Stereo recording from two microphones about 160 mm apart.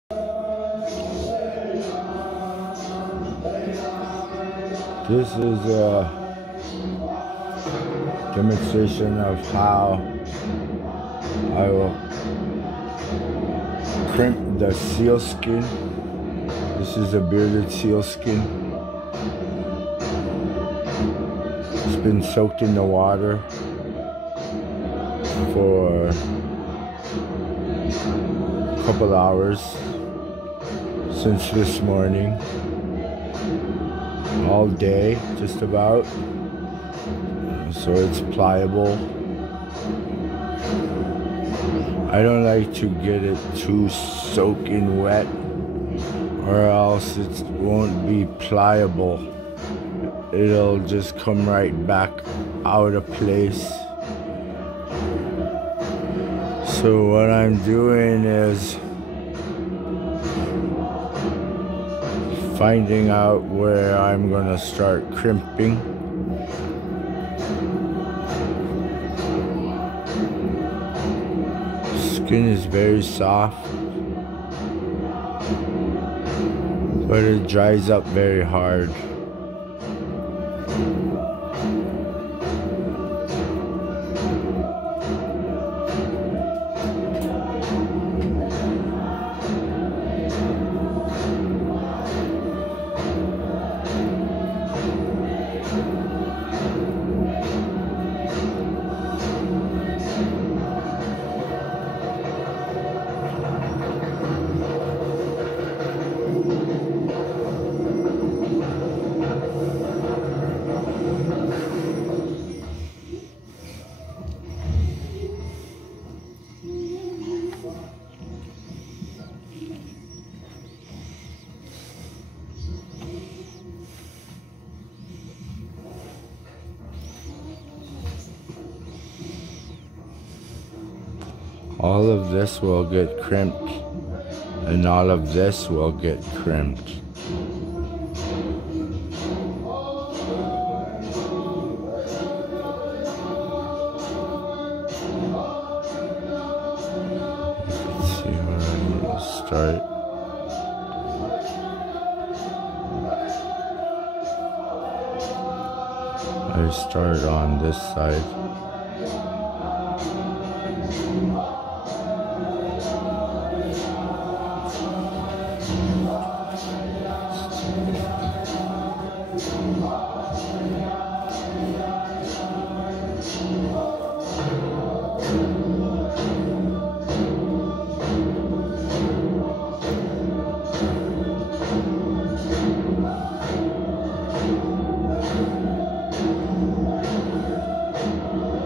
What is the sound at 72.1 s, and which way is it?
Speech, 45° right (ahead or behind).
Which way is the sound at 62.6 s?
40° right (ahead or behind).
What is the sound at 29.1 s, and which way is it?
Speech, 40° right (ahead or behind).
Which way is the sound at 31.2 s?
40° right (ahead or behind).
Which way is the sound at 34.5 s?
50° right (ahead or behind).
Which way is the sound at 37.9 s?
40° right (ahead or behind).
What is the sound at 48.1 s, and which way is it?
Speech, 45° right (ahead or behind).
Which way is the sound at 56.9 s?
55° right (ahead or behind).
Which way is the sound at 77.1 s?
45° right (ahead or behind).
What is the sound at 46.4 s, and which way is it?
Speech, 45° right (ahead or behind).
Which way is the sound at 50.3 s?
45° right (ahead or behind).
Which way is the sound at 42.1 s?
45° right (ahead or behind).